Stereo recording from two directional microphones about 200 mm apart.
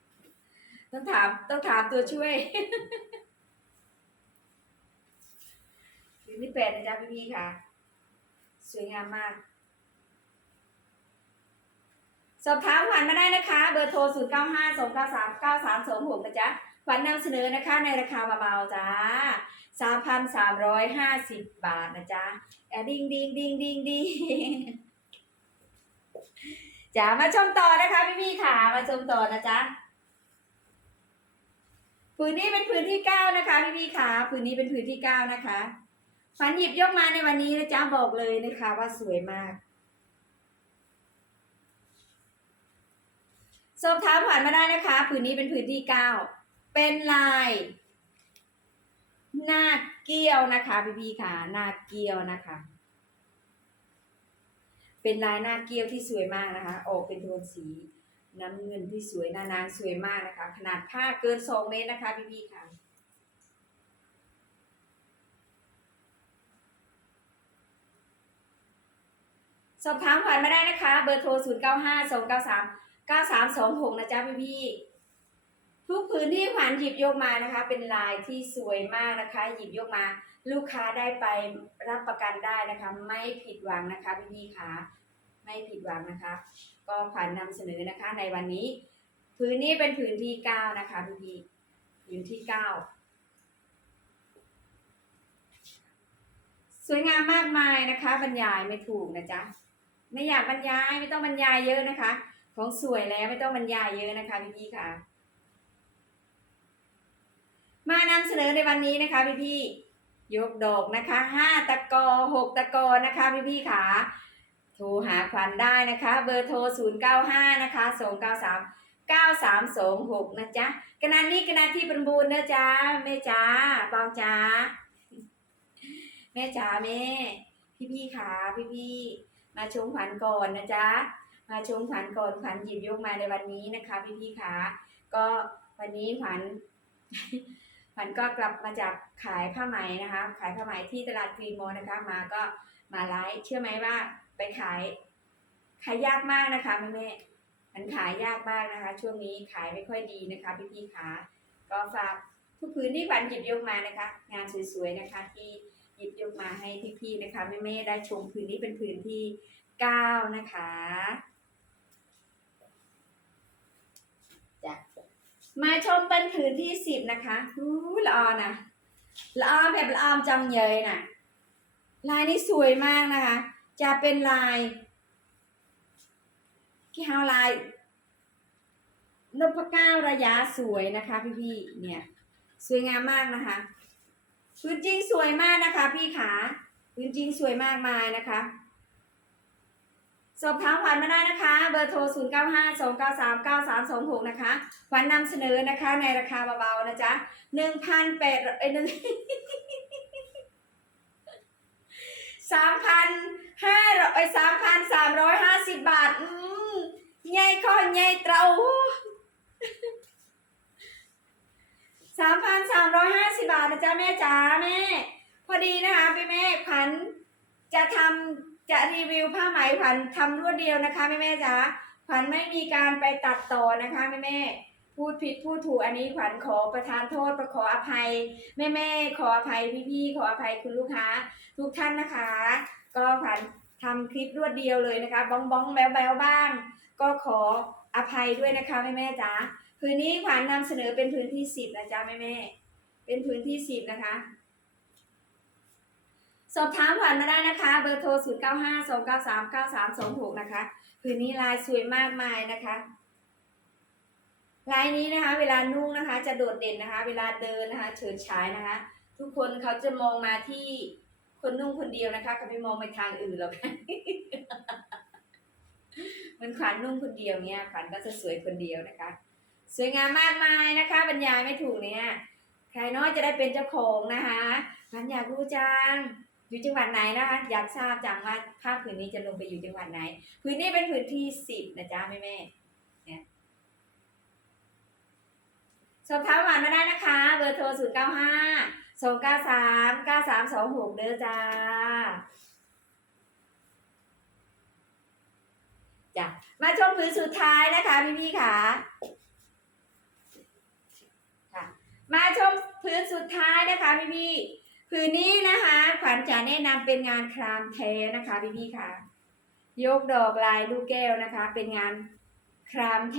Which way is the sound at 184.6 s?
15° left (ahead or behind).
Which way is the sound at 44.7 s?
15° left (ahead or behind).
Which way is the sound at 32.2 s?
10° left (ahead or behind).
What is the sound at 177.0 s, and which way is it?
A woman's voice, 15° left (ahead or behind).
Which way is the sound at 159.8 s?
10° left (ahead or behind).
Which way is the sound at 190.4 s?
10° left (ahead or behind).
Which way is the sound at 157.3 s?
15° left (ahead or behind).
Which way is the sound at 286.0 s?
10° left (ahead or behind).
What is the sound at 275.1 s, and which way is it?
A woman's voice, 10° left (ahead or behind).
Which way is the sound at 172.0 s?
15° left (ahead or behind).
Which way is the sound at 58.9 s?
10° left (ahead or behind).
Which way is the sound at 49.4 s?
20° left (ahead or behind).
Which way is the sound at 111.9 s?
15° left (ahead or behind).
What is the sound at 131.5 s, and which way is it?
A woman's voice, 10° left (ahead or behind).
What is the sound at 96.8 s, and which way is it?
A woman's voice, 15° left (ahead or behind).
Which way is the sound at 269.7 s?
10° left (ahead or behind).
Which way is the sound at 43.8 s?
15° left (ahead or behind).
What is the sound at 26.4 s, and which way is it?
A woman's voice, 15° left (ahead or behind).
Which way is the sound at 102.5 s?
15° left (ahead or behind).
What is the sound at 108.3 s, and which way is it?
A woman's voice, 10° left (ahead or behind).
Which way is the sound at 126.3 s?
15° left (ahead or behind).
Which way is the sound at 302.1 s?
10° left (ahead or behind).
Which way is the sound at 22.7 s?
10° left (ahead or behind).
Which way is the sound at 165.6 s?
10° left (ahead or behind).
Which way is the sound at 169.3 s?
15° left (ahead or behind).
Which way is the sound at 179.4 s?
15° left (ahead or behind).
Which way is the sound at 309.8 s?
15° left (ahead or behind).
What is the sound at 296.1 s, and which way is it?
A woman's voice, 15° left (ahead or behind).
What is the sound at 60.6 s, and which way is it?
Speech, 10° left (ahead or behind).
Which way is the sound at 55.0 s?
15° left (ahead or behind).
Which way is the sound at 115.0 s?
15° left (ahead or behind).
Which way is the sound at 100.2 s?
10° left (ahead or behind).